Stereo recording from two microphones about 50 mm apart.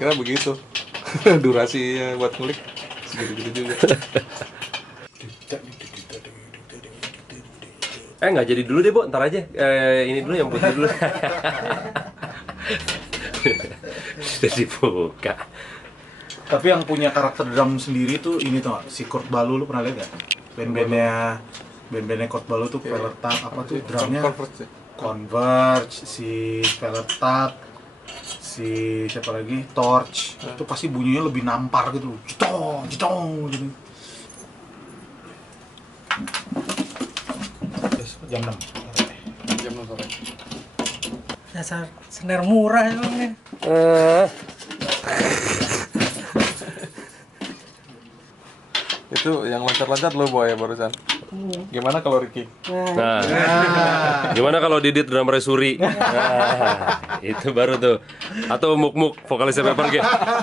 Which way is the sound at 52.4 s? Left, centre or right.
Centre.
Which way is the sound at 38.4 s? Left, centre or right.
Centre.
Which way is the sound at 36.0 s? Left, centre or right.
Centre.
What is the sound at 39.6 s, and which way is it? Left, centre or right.
Speech, left.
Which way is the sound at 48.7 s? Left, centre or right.
Centre.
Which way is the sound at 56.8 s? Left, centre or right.
Left.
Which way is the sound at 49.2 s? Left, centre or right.
Left.